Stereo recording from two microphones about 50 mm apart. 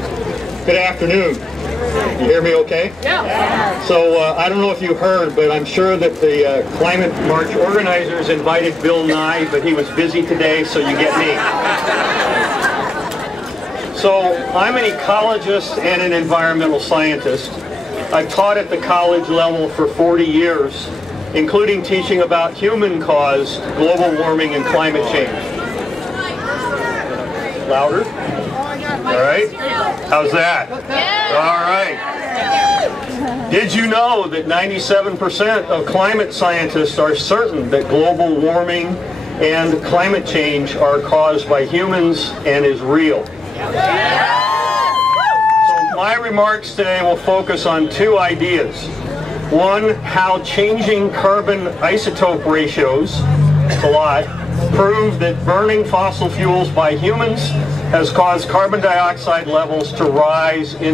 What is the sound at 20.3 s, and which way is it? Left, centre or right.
A man's voice, centre.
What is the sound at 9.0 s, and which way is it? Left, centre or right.
Speech, centre.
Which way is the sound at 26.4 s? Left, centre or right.
Centre.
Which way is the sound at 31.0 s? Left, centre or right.
Left.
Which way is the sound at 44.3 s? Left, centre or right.
Centre.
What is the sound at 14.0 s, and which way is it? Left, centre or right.
Speech, centre.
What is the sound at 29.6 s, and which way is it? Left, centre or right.
Speech, right.